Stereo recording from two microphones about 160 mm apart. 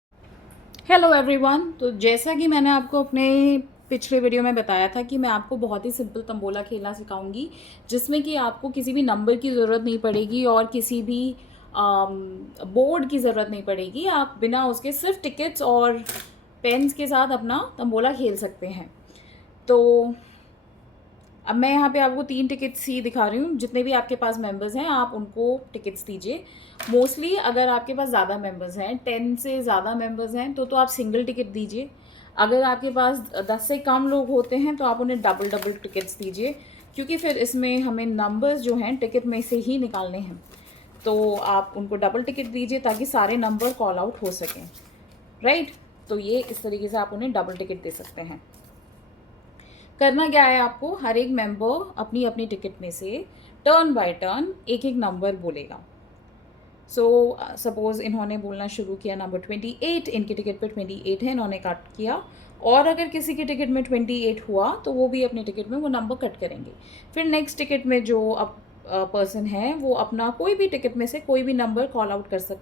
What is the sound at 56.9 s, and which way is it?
A woman's voice, 45° left (ahead or behind).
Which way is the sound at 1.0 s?
30° left (ahead or behind).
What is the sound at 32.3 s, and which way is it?
A woman's voice, 25° left (ahead or behind).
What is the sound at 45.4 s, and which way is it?
A woman's voice, 40° left (ahead or behind).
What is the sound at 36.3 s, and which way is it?
A woman's voice, 40° left (ahead or behind).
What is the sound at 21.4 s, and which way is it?
A woman's voice, 40° left (ahead or behind).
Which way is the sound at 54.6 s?
40° left (ahead or behind).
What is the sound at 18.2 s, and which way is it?
Speech, 40° left (ahead or behind).